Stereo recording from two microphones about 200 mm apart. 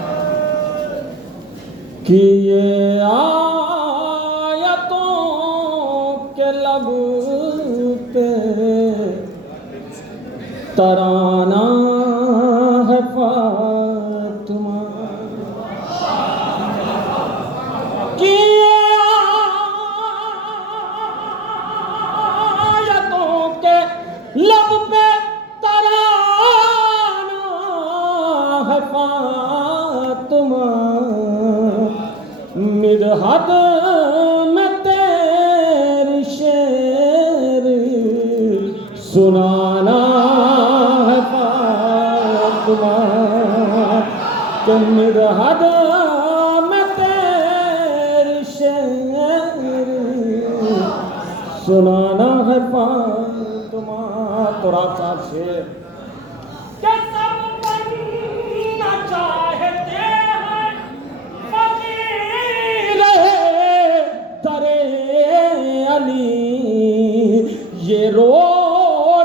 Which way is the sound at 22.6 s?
25° right (ahead or behind).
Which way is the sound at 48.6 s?
30° right (ahead or behind).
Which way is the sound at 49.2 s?
30° right (ahead or behind).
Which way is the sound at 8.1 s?
30° right (ahead or behind).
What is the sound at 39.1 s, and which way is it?
Mantra, 30° right (ahead or behind).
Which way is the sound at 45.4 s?
30° right (ahead or behind).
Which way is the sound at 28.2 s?
30° right (ahead or behind).